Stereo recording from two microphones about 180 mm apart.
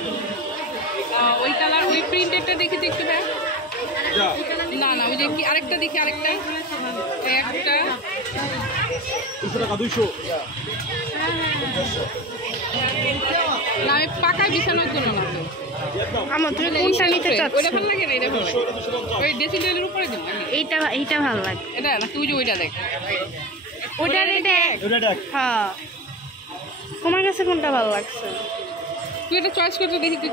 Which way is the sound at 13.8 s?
60° left (ahead or behind).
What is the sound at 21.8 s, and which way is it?
A woman's voice, 55° left (ahead or behind).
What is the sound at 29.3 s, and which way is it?
A woman's voice, 65° left (ahead or behind).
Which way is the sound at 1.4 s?
65° left (ahead or behind).